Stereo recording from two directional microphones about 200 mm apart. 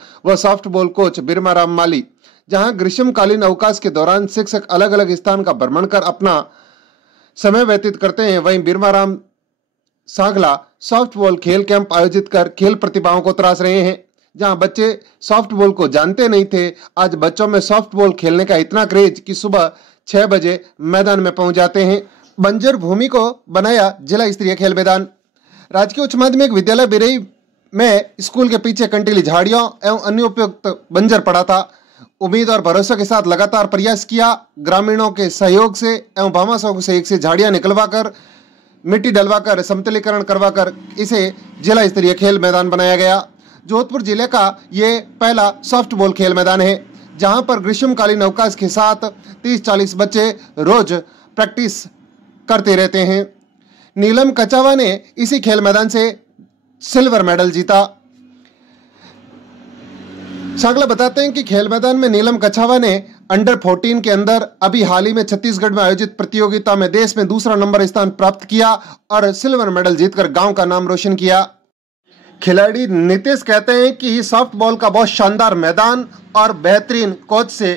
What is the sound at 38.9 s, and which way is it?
Speech, 15° right (ahead or behind).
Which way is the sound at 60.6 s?
20° right (ahead or behind).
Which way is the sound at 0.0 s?
25° right (ahead or behind).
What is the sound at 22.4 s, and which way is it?
Speech, 15° right (ahead or behind).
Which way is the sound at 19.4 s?
25° right (ahead or behind).